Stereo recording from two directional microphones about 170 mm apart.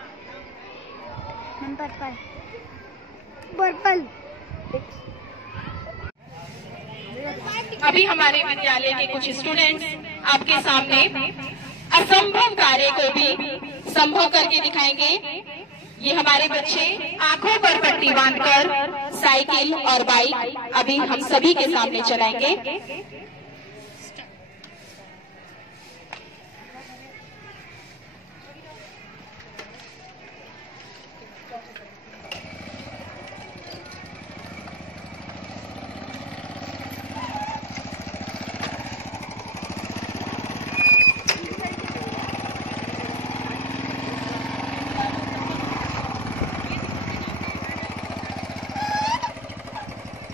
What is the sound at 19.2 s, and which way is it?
A woman's voice, 35° left (ahead or behind).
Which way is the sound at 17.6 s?
25° left (ahead or behind).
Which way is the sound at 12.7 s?
35° left (ahead or behind).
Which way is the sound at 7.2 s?
35° left (ahead or behind).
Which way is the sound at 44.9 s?
15° left (ahead or behind).